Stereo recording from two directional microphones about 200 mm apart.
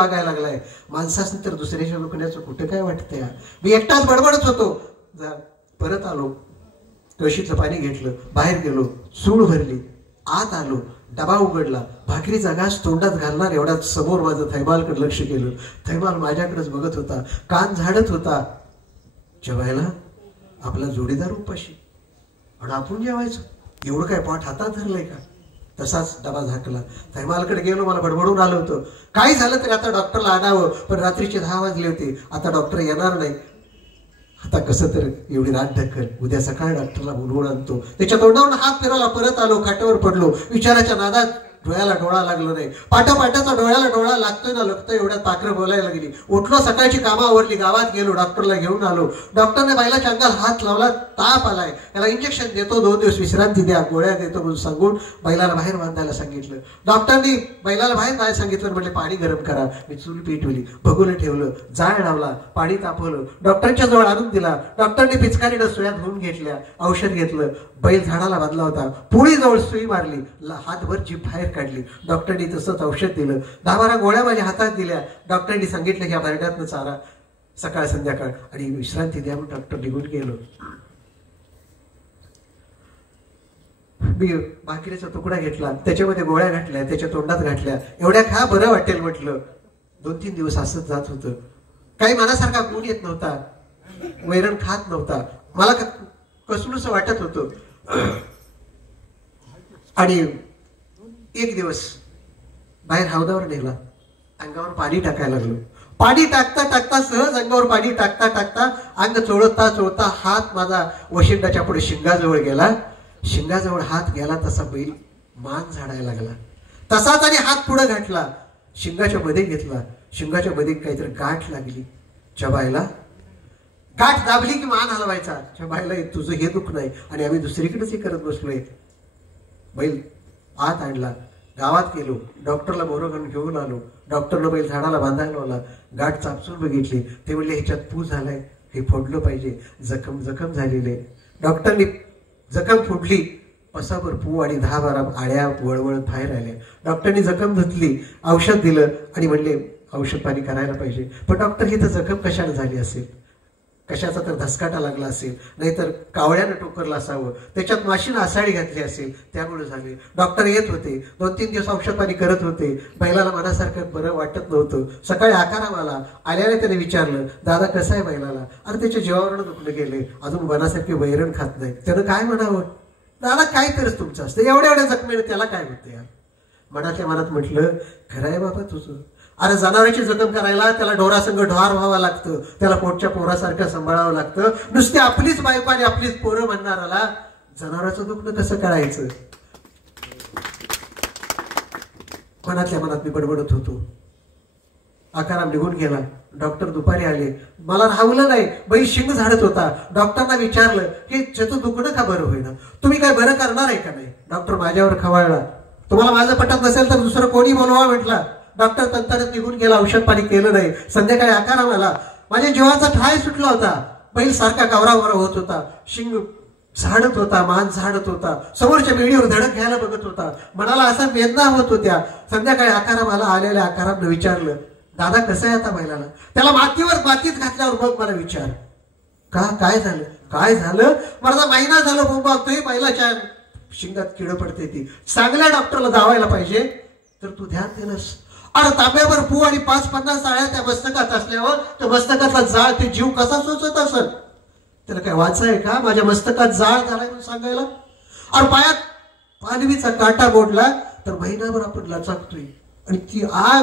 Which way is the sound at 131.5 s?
10° left (ahead or behind).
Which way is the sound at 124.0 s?
10° left (ahead or behind).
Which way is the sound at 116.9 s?
10° left (ahead or behind).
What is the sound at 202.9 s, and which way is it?
A man's voice, 10° left (ahead or behind).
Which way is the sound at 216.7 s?
10° left (ahead or behind).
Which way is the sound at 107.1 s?
10° left (ahead or behind).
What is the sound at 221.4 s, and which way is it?
A man's voice, 15° left (ahead or behind).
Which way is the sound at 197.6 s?
15° left (ahead or behind).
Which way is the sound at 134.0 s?
10° left (ahead or behind).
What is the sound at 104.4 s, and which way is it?
Speech, 10° left (ahead or behind).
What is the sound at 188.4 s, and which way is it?
A man's voice, 15° left (ahead or behind).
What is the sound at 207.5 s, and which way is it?
A man's voice, 10° left (ahead or behind).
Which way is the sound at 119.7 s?
10° left (ahead or behind).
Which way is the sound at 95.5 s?
Centre (ahead or behind).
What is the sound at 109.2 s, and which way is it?
Speech, 5° left (ahead or behind).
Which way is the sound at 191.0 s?
35° left (ahead or behind).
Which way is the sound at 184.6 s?
10° left (ahead or behind).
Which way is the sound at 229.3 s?
15° left (ahead or behind).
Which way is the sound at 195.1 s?
10° left (ahead or behind).